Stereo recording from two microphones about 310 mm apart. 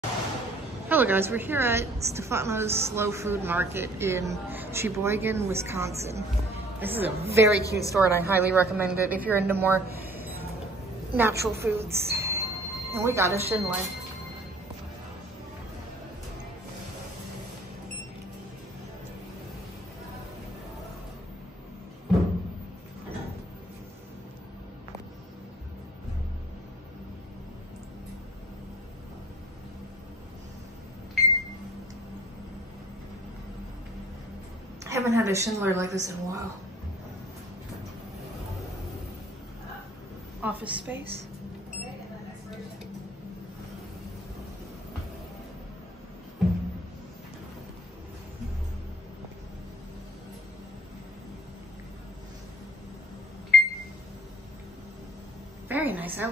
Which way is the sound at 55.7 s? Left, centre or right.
Centre.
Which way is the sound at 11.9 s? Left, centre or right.
Centre.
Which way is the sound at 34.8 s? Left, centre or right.
Centre.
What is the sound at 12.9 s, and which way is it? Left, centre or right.
A woman's voice, centre.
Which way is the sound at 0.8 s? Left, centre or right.
Centre.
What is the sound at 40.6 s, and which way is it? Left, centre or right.
A woman's voice, centre.